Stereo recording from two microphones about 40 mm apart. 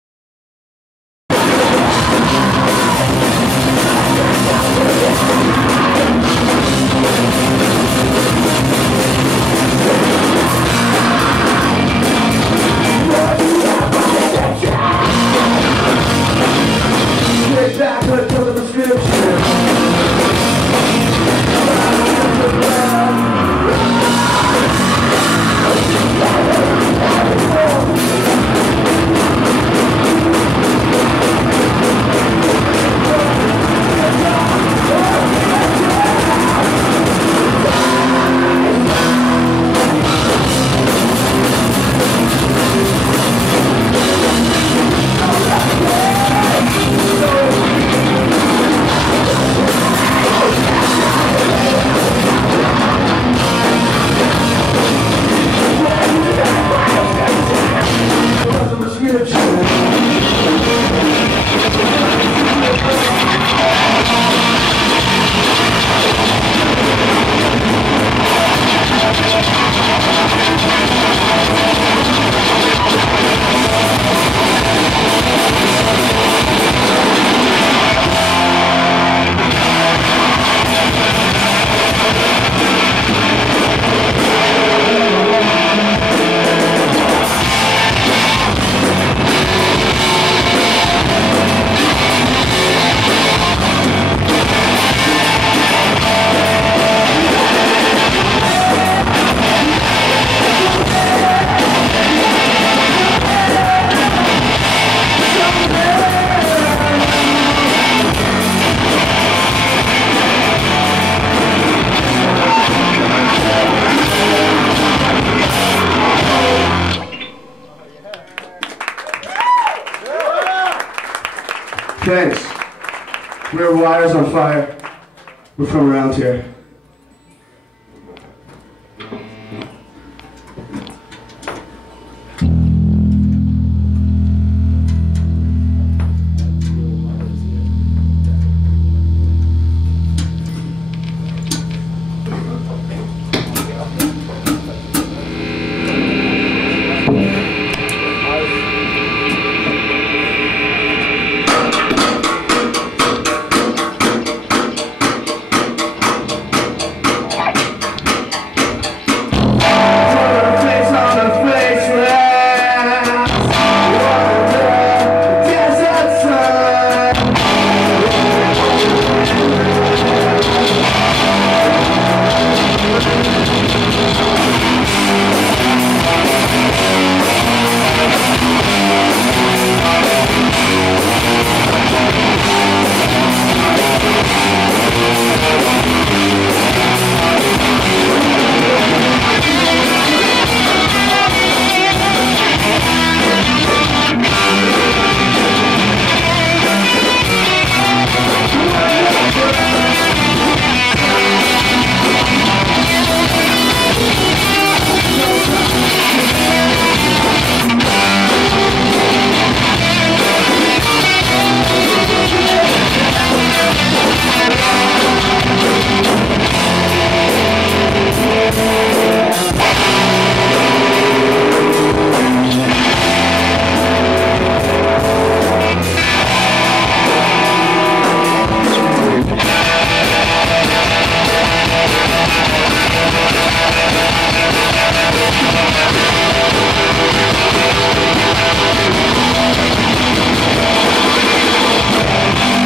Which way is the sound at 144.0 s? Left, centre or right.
Centre.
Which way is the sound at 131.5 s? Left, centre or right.
Left.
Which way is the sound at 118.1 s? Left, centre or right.
Right.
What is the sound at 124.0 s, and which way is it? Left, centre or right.
A man's voice, right.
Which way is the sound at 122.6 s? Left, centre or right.
Right.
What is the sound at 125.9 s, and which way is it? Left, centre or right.
Speech, centre.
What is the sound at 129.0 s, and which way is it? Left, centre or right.
Mains hum, right.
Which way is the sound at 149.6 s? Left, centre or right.
Centre.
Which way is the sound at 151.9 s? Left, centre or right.
Centre.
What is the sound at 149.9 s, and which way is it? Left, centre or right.
Music, right.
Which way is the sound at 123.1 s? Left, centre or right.
Right.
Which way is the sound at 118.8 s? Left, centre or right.
Right.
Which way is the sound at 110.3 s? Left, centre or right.
Left.